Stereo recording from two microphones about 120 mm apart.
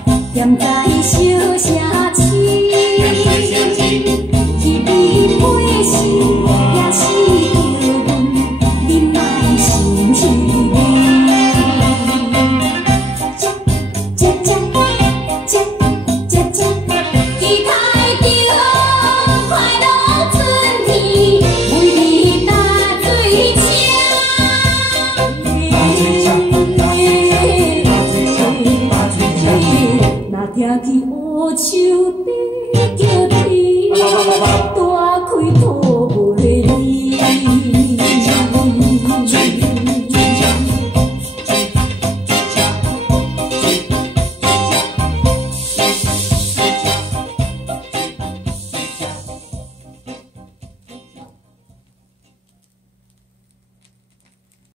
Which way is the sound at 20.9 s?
60° right (ahead or behind).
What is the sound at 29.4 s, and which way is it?
Music, 60° right (ahead or behind).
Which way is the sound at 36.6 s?
60° right (ahead or behind).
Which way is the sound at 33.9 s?
45° left (ahead or behind).